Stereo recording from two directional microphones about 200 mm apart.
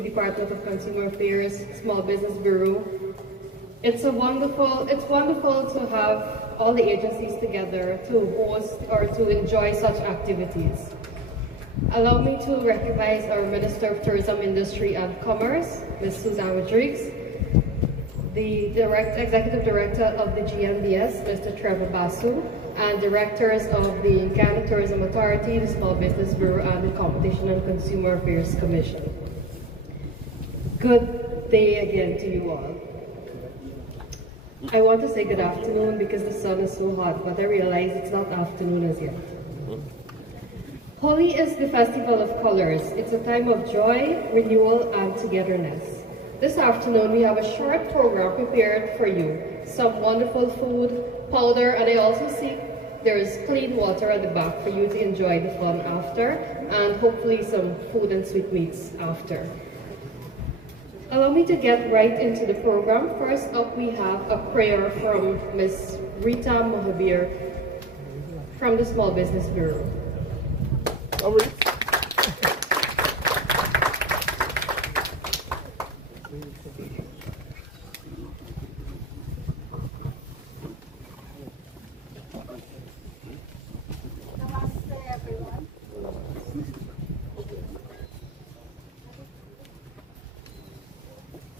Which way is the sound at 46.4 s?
55° right (ahead or behind).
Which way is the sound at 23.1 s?
55° right (ahead or behind).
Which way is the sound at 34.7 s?
55° right (ahead or behind).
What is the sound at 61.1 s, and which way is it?
A woman's voice, 55° right (ahead or behind).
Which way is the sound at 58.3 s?
60° right (ahead or behind).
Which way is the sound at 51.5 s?
55° right (ahead or behind).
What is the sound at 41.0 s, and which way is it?
A woman's voice, 55° right (ahead or behind).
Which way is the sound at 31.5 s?
55° right (ahead or behind).